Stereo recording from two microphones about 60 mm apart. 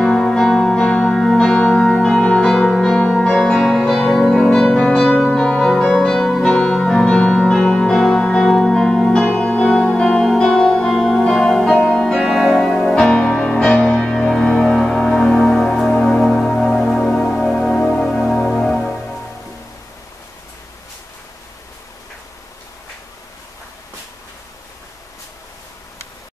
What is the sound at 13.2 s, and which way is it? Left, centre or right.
Music, centre.